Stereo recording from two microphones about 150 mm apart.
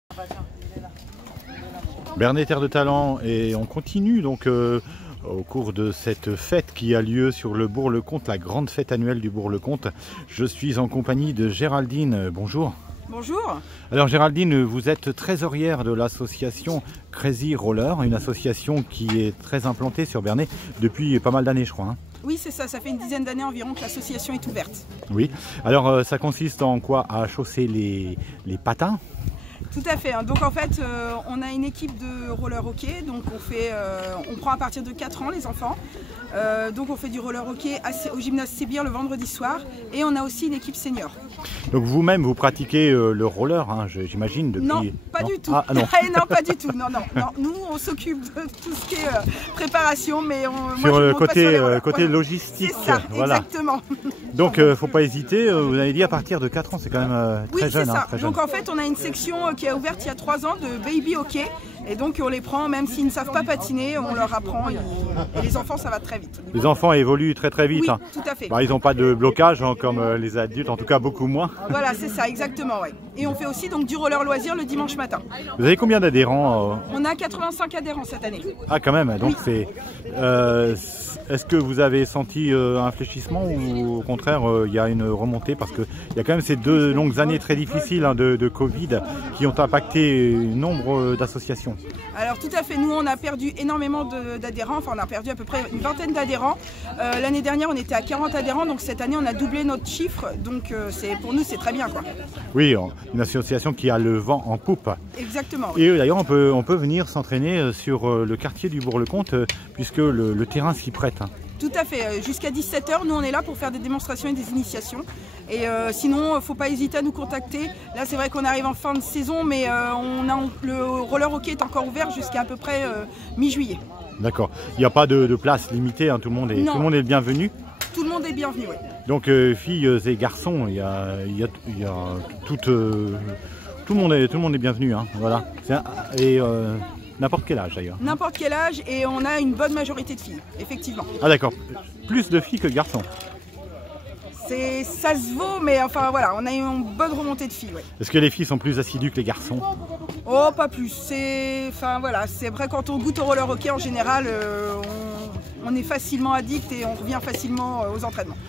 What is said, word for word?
Bernay Terre de Talent, et on continue donc euh, au cours de cette fête qui a lieu sur le Bourg-le-Comte, la grande fête annuelle du Bourg-le-Comte. Je suis en compagnie de Géraldine. Bonjour. Bonjour. Alors Géraldine, vous êtes trésorière de l'association Crazy Roller, une association qui est très implantée sur Bernay depuis pas mal d'années, je crois. Hein. Oui, c'est ça, ça fait une dizaine d'années environ que l'association est ouverte. Oui, alors euh, ça consiste en quoi? À chausser les, les patins? Tout à fait, donc en fait euh, on a une équipe de roller hockey, donc on, fait, euh, on prend à partir de quatre ans les enfants, euh, donc on fait du roller hockey au gymnase Sébir le vendredi soir, et on a aussi une équipe senior. Donc vous-même vous pratiquez euh, le roller, hein, j'imagine depuis... Non, pas non du tout, ah, non. non pas du tout, non, non, non. Nous on s'occupe de tout ce qui est euh, préparation, mais on... Sur le côté, euh, côté voilà. logistique, c'est ça, voilà. Exactement. Donc il euh, ne faut pas hésiter, euh, vous avez dit à partir de quatre ans, c'est quand même euh, très oui, jeune. Oui, c'est ça, hein, très donc jeune. En fait on a une section euh, qui a ouverte il y a trois ans de baby hockey, et donc on les prend même s'ils ne savent pas patiner, on leur apprend, et, et les enfants ça va très vite. Les enfants évoluent très très vite. Oui, hein. Tout à fait. Bah, ils n'ont pas de blocage hein, comme euh, les adultes, en tout cas beaucoup moins. Voilà, c'est ça, exactement. Ouais. Et on fait aussi donc du roller loisir le dimanche matin. Vous avez combien d'adhérents? euh... On a quatre-vingt-cinq adhérents cette année. Ah quand même, donc oui. c'est... Euh, est-ce que vous avez senti euh, un fléchissement ou au contraire il euh, y a une remontée? Parce qu'il y a quand même ces deux longues années très difficiles hein, de, de Covid qui ont impacté nombre d'associations. Alors tout à fait, nous on a perdu énormément d'adhérents, enfin on a perdu à peu près une vingtaine d'adhérents. Euh, L'année dernière on était à quarante adhérents, donc cette année on a doublé notre chiffre, donc euh, pour nous c'est très bien, quoi. Oui, une association qui a le vent en poupe. Exactement. Oui. Et d'ailleurs on peut, on peut venir s'entraîner sur le quartier du Bourg-le-Comte puisque le, le terrain s'y prête. Tout à fait, jusqu'à dix-sept heures, nous on est là pour faire des démonstrations et des initiations. Et euh, sinon, il ne faut pas hésiter à nous contacter. Là c'est vrai qu'on arrive en fin de saison, mais euh, on a, le roller hockey est encore ouvert jusqu'à à peu près euh, mi-juillet. D'accord, il n'y a pas de, de place limitée, hein. tout, le monde est, tout le monde est bienvenu. Tout le monde est bienvenu, oui. Donc euh, filles et garçons, il y a, y a, y a tout, euh, tout, le monde est, tout le monde est bienvenu. Hein. Voilà. Un, et, euh, n'importe quel âge d'ailleurs. N'importe quel âge, et on a une bonne majorité de filles, effectivement. Ah d'accord, plus de filles que de garçons. Ça se vaut, mais enfin voilà, on a une bonne remontée de filles. Ouais. Est-ce que les filles sont plus assidues que les garçons? Oh, pas plus. C'est enfin, voilà, vrai, quand on goûte au roller hockey en général, euh, on, on est facilement addict et on revient facilement aux entraînements.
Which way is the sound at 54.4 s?
10° right (ahead or behind).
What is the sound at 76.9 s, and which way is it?
Speech, 5° left (ahead or behind).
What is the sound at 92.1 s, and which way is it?
Speech, centre (ahead or behind).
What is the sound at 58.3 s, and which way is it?
Speech, 5° left (ahead or behind).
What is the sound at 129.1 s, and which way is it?
Speech, 10° right (ahead or behind).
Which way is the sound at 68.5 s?
15° right (ahead or behind).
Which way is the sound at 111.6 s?
Centre (ahead or behind).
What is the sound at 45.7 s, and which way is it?
Speech, centre (ahead or behind).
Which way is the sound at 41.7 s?
10° right (ahead or behind).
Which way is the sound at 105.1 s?
Centre (ahead or behind).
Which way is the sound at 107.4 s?
10° right (ahead or behind).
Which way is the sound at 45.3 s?
10° right (ahead or behind).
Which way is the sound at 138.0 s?
Centre (ahead or behind).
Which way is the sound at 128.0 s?
Centre (ahead or behind).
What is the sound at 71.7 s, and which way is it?
Speech, 5° left (ahead or behind).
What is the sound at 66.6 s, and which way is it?
Speech, 10° right (ahead or behind).